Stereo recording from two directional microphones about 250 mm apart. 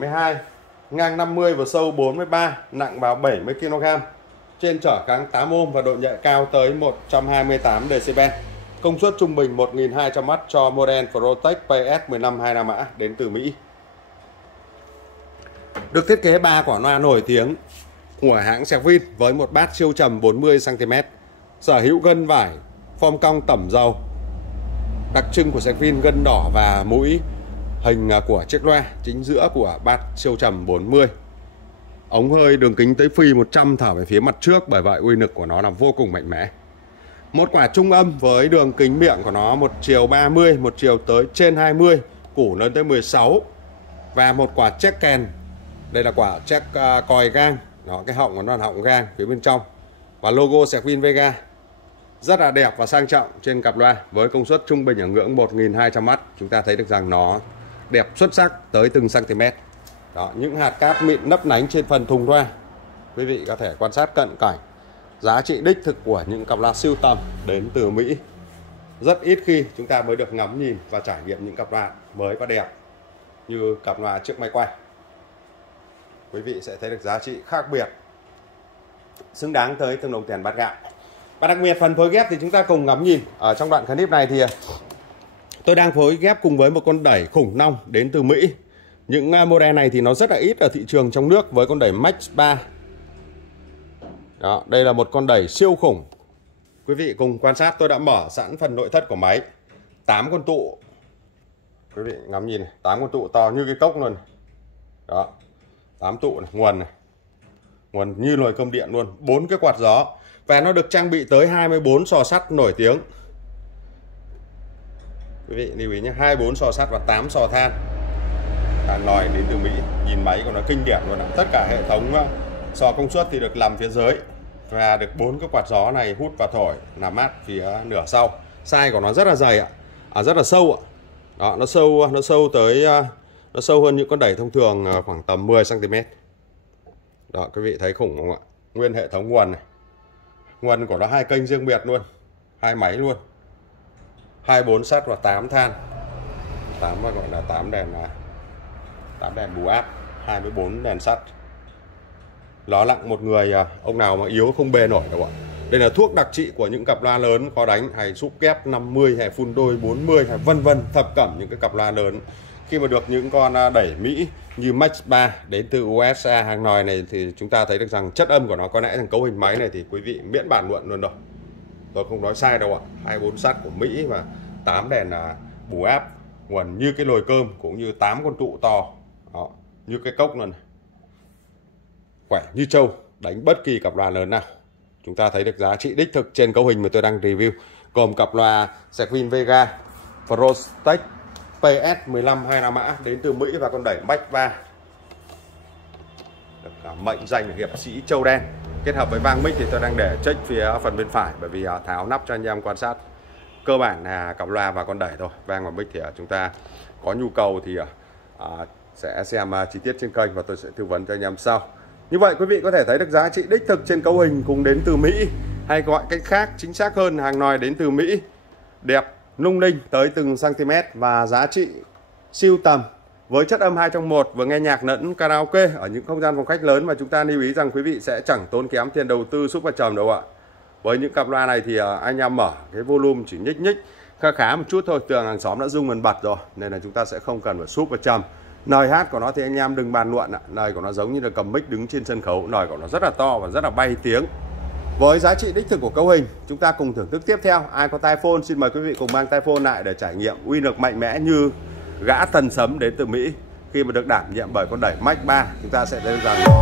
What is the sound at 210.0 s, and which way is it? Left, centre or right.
A man's voice, centre.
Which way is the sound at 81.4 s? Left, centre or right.
Left.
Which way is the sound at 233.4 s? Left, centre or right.
Centre.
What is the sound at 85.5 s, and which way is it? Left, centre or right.
A man's voice, left.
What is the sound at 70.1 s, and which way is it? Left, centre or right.
A man's voice, left.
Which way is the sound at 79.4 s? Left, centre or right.
Centre.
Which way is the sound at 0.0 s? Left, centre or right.
Centre.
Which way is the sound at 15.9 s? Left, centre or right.
Centre.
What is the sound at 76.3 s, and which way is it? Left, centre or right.
Speech, centre.